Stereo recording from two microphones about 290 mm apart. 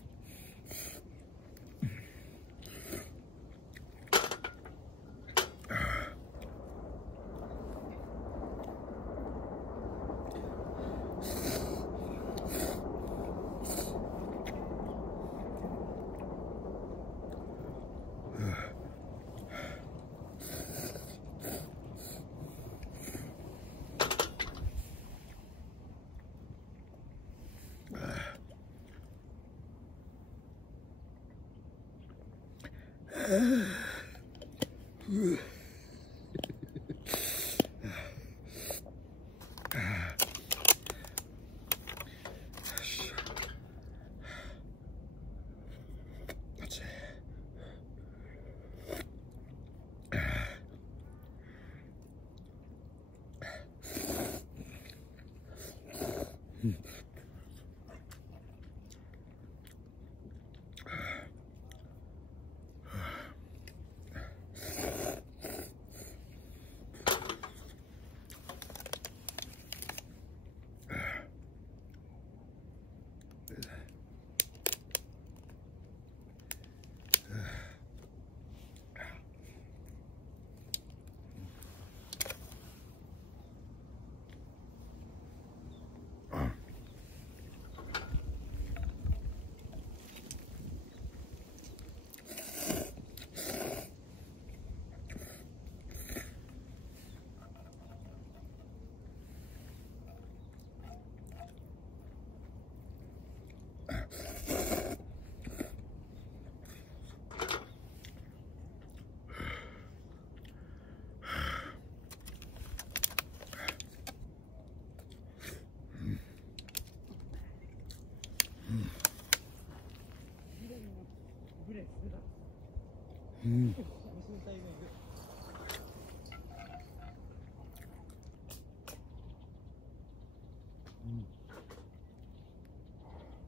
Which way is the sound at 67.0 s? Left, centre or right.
Centre.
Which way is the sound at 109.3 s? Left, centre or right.
Centre.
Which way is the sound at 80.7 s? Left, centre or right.
Centre.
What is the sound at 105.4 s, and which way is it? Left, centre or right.
Biting, centre.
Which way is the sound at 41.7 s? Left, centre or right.
Centre.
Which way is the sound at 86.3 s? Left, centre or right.
Centre.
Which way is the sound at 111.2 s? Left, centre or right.
Centre.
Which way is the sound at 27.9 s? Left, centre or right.
Centre.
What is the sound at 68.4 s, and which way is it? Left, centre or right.
Computer keyboard, centre.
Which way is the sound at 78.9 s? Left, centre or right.
Centre.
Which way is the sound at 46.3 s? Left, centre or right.
Centre.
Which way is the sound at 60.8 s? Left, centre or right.
Centre.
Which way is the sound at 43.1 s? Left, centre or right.
Centre.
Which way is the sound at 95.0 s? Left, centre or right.
Centre.